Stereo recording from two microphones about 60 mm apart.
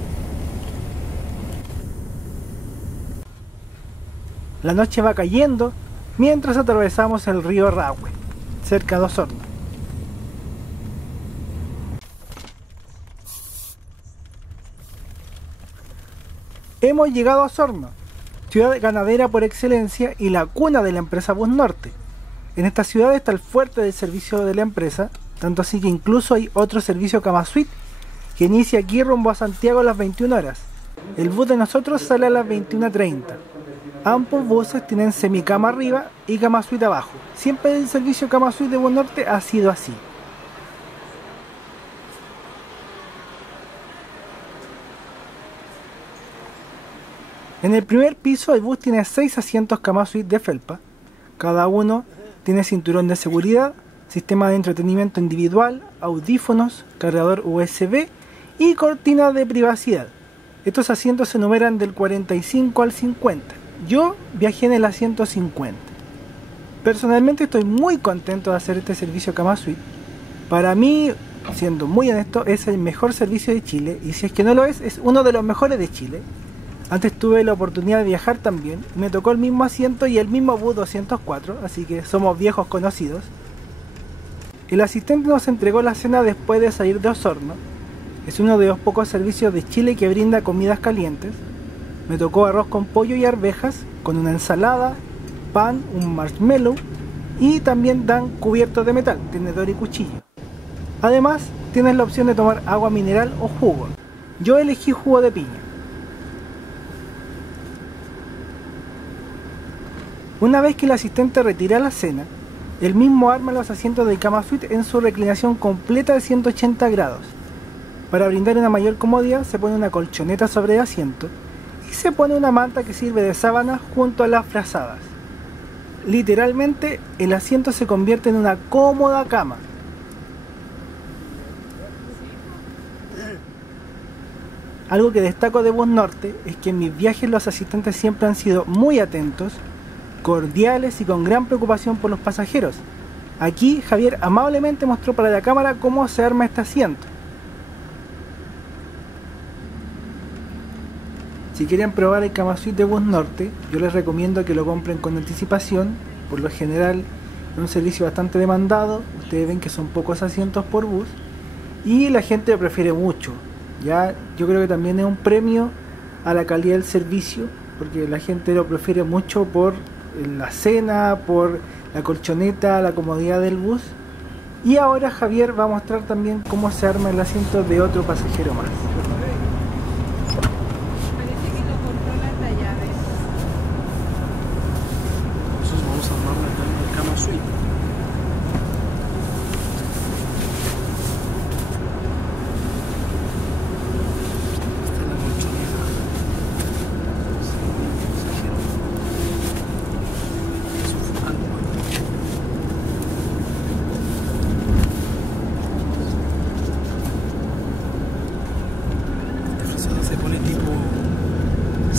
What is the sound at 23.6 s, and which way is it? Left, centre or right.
Speech, right.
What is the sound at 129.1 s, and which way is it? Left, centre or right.
A man's voice, right.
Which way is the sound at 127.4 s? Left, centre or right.
Right.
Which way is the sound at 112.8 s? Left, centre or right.
Right.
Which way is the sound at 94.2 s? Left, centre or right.
Right.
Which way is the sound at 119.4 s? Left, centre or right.
Centre.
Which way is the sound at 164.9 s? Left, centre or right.
Right.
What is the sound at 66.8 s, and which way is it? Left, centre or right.
Speech, right.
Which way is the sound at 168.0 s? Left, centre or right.
Right.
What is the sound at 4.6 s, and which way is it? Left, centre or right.
Speech, right.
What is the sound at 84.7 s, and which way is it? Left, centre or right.
Speech, right.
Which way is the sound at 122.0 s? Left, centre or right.
Centre.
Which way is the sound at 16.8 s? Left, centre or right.
Centre.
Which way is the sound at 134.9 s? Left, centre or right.
Right.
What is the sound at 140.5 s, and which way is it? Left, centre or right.
A man's voice, right.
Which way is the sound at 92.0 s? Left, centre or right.
Centre.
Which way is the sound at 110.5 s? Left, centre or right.
Right.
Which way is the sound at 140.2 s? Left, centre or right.
Centre.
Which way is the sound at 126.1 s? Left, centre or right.
Right.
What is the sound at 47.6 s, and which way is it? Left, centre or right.
Speech, right.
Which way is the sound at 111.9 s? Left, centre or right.
Centre.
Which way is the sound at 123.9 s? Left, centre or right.
Centre.